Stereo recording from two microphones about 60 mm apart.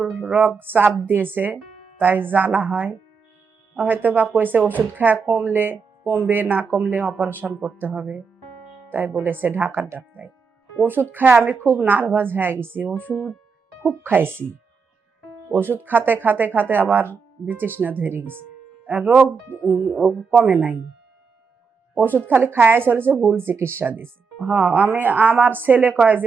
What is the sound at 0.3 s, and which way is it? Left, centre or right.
A woman's voice, right.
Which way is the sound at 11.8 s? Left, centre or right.
Right.